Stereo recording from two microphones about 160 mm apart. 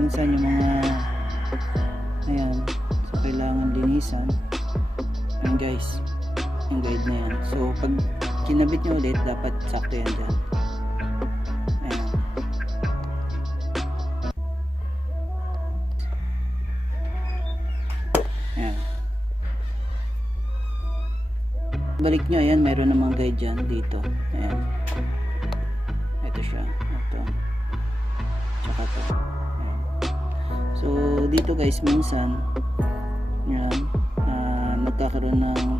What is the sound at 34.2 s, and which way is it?
Music, 40° right (ahead or behind).